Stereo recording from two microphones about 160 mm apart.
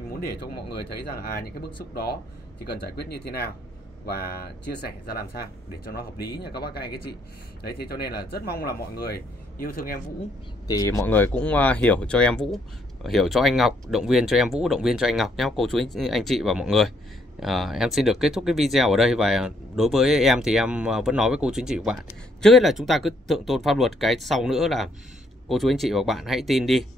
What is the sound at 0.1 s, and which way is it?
Speech, 80° left.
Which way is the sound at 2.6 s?
80° left.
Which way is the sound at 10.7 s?
20° left (ahead or behind).